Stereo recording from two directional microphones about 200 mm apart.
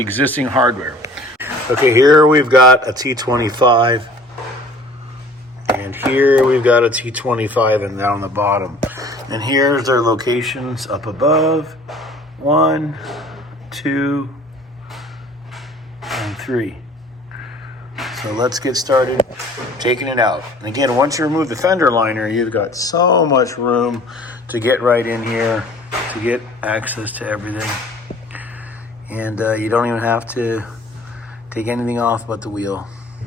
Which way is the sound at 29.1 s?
5° right (ahead or behind).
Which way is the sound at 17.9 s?
Centre (ahead or behind).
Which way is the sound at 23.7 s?
Centre (ahead or behind).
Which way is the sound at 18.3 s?
20° right (ahead or behind).